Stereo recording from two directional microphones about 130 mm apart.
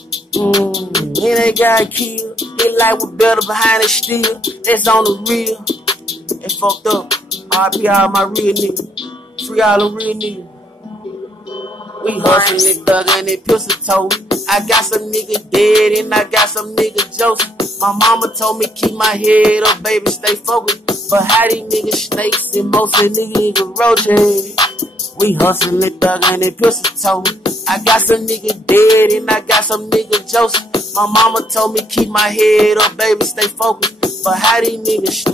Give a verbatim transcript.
Mm, and they got killed. They like we better behind the steel. That's on the real. That's fucked up. R I P all my real niggas. Free all the real niggas. We hustling it, thuggin' it, pistol toting. I got some niggas dead and I got some niggas joking. My mama told me keep my head up, baby, stay focused. But how these niggas snakes and most of the niggas niggas rotate. We hustling it, thuggin' it, pistol toting. I got some niggas dead and I got some niggas joking. My mama told me keep my head up, baby, stay focused. But how these niggas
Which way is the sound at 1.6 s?
20° left (ahead or behind).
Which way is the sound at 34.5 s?
Centre (ahead or behind).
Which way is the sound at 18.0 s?
Centre (ahead or behind).